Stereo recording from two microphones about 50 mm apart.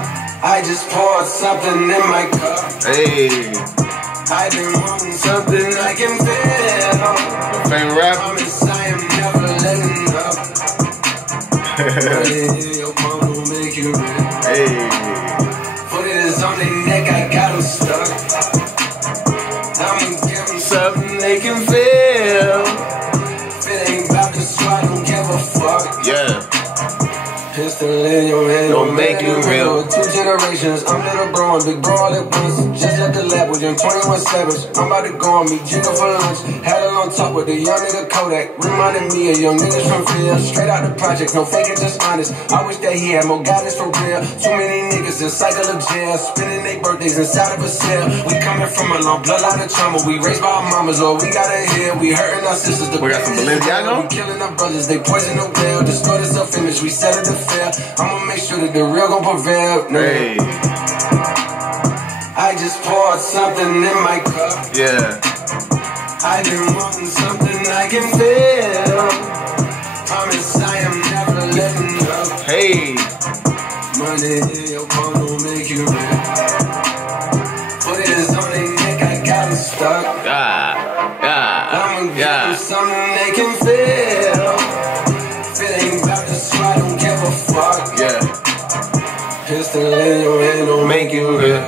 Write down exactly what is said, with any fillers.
I just poured something in my cup. Hey. I've been wanting something I can feel. Your favorite rapper? Promise I am never letting up. Your mom will make you real. Hey. Put it on their neck, I got them stuck. I'ma give them something they can feel. If it ain't about this, so I don't give a fuck. Yeah. Pistol in your hand, don't make you real. Two generations, I'm little bro and big bro all at once. Just at the lab with them twenty-one Savage. I'm about to go on me, jiggle for lunch. Had a long talk with the young nigga Kodak. Reminded me of young niggas from Phil. Straight out the project, no faking, just honest. I wish that he had more guidance for real. Too many niggas in cycle of jail, spending their birthdays inside of a cell. We coming from a long bloodline of trauma. We raised by our mamas, or we got a head. We hurting our sisters. The we got some Balenciaga. We killing our brothers, they poison the well. Distorted self-image, we set it to fail. I'ma make sure that the real gon' prevail. Hey. I just poured something in my cup. Yeah. I've been wanting something I can feel. Promise I am never letting up. Hey. Money in your palm will make you real. Put it on their neck, I got them stuck. Yeah. Yeah. I'ma give yeah. them something they can feel. If it ain't about to swat, don't give a fuck. Yeah. Pistol in your hand don't make you real.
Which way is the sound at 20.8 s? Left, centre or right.
Left.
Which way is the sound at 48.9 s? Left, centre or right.
Right.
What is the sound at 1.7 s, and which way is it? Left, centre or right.
Music, right.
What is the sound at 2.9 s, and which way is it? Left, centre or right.
Music, left.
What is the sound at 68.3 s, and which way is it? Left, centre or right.
Music, left.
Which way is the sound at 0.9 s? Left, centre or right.
Right.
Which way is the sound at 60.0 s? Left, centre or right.
Centre.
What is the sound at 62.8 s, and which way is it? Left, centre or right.
Music, right.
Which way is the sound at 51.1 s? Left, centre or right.
Right.